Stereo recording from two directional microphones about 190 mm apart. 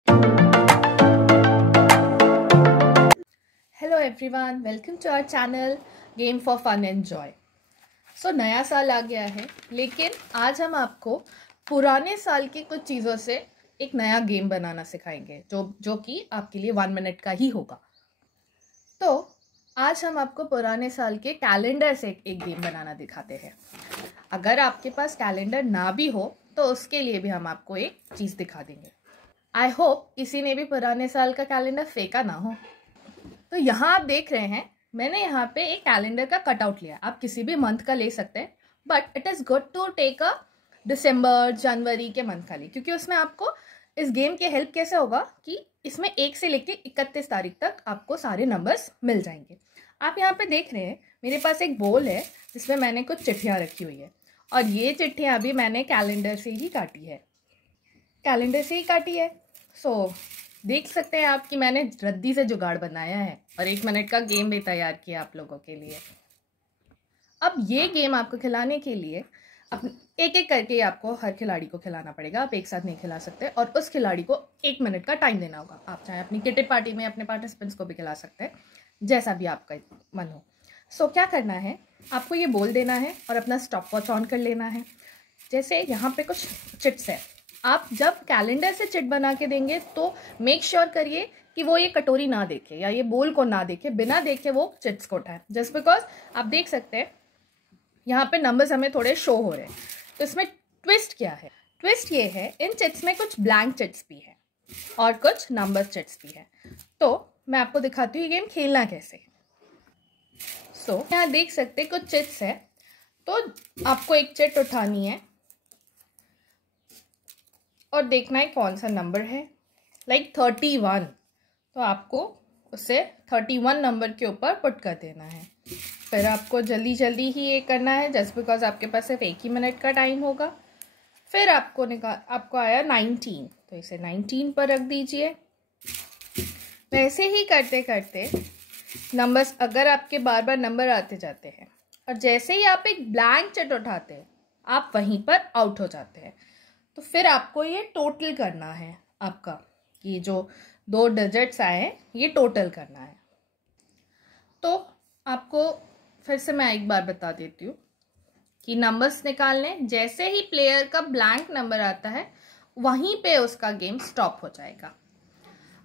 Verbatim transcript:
Hello everyone, welcome to our channel game for fun and Joy. सो नया साल आ गया है, लेकिन आज हम आपको पुराने साल की कुछ चीज़ों से एक नया गेम बनाना सिखाएंगे जो जो कि आपके लिए वन मिनट का ही होगा। तो आज हम आपको पुराने साल के कैलेंडर से एक गेम बनाना दिखाते हैं। अगर आपके पास कैलेंडर ना भी हो तो उसके लिए भी हम आपको एक चीज़ दिखा देंगे। आई होप किसी ने भी पुराने साल का कैलेंडर फेंका ना हो। तो यहाँ आप देख रहे हैं, मैंने यहाँ पे एक कैलेंडर का कटआउट लिया। आप किसी भी मंथ का ले सकते हैं, but it is good to take a दिसंबर जनवरी के मंथ का ले, क्योंकि उसमें आपको इस गेम के हेल्प कैसे होगा कि इसमें एक से लेके इकतीस तारीख तक आपको सारे नंबर्स मिल जाएंगे। आप यहाँ पे देख रहे हैं, मेरे पास एक बोल है जिसमें मैंने कुछ चिट्ठियाँ रखी हुई है, और ये चिट्ठियाँ भी मैंने कैलेंडर से ही काटी है कैलेंडर से ही काटी है सो so, देख सकते हैं आप कि मैंने रद्दी से जुगाड़ बनाया है और एक मिनट का गेम भी तैयार किया आप लोगों के लिए। अब ये गेम आपको खिलाने के लिए एक एक करके आपको हर खिलाड़ी को खिलाना पड़ेगा। आप एक साथ नहीं खिला सकते, और उस खिलाड़ी को एक मिनट का टाइम देना होगा। आप चाहे अपनी किटी पार्टी में अपने पार्टिसिपेंट्स को भी खिला सकते हैं, जैसा भी आपका मन हो। सो so, क्या करना है, आपको ये बोल देना है और अपना स्टॉप वॉच ऑन कर लेना है। जैसे यहाँ पे कुछ चिट्स है, आप जब कैलेंडर से चिट बना के देंगे तो मेक श्योर sure करिए कि वो ये कटोरी ना देखे या ये बोल को ना देखे, बिना देखे वो चिट्स को उठाए। जस्ट बिकॉज आप देख सकते हैं यहाँ पे नंबर्स हमें थोड़े शो हो रहे हैं। तो इसमें ट्विस्ट क्या है, ट्विस्ट ये है, इन चिट्स में कुछ ब्लैंक चिट्स भी है और कुछ नंबर चिट्स भी है। तो मैं आपको दिखाती हूँ ये गेम खेलना कैसे। सो so, यहाँ देख सकते कुछ चिट्स है, तो आपको एक चिट उठानी है और देखना है कौन सा नंबर है। लाइक थर्टी वन, तो आपको उसे थर्टी वन नंबर के ऊपर पुट कर देना है। फिर आपको जल्दी जल्दी ही ये करना है, जस्ट बिकॉज आपके पास सिर्फ एक ही मिनट का टाइम होगा। फिर आपको निकाल आपको आया नाइनटीन, तो इसे नाइनटीन पर रख दीजिए। वैसे ही करते करते नंबर्स, अगर आपके बार बार नंबर आते जाते हैं और जैसे ही आप एक ब्लैंक चिट उठाते हैं आप वहीं पर आउट हो जाते हैं। तो फिर आपको ये टोटल करना है, आपका ये जो दो डिजिट्स आए ये टोटल करना है। तो आपको फिर से मैं एक बार बता देती हूँ कि नंबर्स निकालने, जैसे ही प्लेयर का ब्लैंक नंबर आता है वहीं पे उसका गेम स्टॉप हो जाएगा।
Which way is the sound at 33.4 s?
15° left (ahead or behind).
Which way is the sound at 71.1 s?
15° left (ahead or behind).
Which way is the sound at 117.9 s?
15° left (ahead or behind).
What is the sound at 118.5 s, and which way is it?
A woman's voice, 20° left (ahead or behind).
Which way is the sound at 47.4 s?
15° left (ahead or behind).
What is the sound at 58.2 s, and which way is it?
A woman's voice, 15° left (ahead or behind).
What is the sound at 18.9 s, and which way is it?
A woman's voice, 15° left (ahead or behind).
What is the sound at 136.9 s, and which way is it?
Speech, 15° left (ahead or behind).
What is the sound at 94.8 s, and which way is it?
A woman's voice, 15° left (ahead or behind).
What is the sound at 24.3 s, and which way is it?
A woman's voice, 20° left (ahead or behind).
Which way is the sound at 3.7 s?
15° left (ahead or behind).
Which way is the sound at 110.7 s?
15° left (ahead or behind).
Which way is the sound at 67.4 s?
15° left (ahead or behind).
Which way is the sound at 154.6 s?
20° left (ahead or behind).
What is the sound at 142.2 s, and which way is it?
A woman's voice, 15° left (ahead or behind).